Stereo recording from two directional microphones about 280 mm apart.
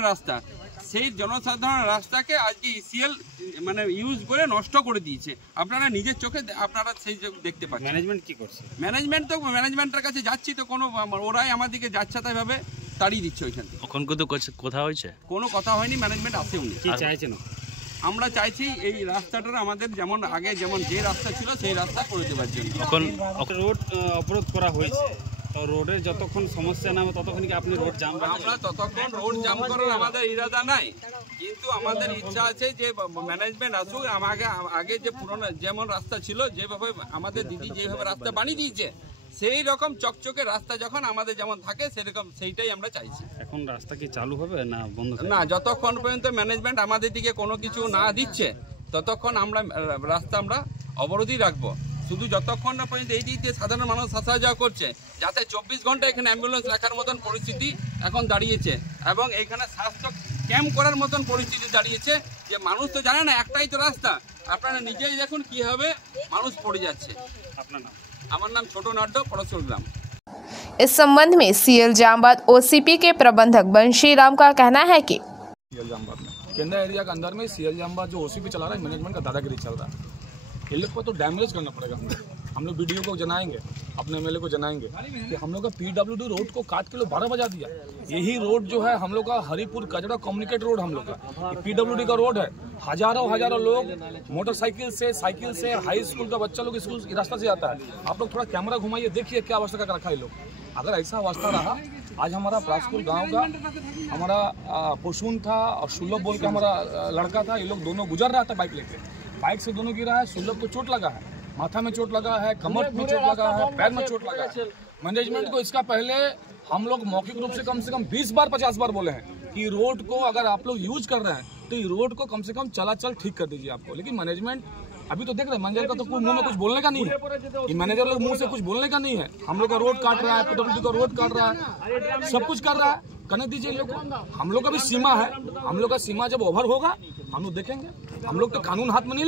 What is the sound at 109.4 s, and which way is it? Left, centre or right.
A man's voice, centre.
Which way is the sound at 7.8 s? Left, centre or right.
Right.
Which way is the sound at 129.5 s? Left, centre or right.
Right.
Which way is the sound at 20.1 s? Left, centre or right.
Centre.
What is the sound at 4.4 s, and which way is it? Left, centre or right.
Speech, centre.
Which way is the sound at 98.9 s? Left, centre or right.
Centre.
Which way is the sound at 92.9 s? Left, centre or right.
Centre.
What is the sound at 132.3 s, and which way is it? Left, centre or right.
Speech, centre.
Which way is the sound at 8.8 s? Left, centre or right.
Centre.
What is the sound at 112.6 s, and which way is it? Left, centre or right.
Speech, centre.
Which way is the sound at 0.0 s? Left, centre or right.
Centre.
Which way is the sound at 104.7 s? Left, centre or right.
Centre.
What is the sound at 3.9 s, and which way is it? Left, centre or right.
Speech, right.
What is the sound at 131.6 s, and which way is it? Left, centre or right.
A man's voice, right.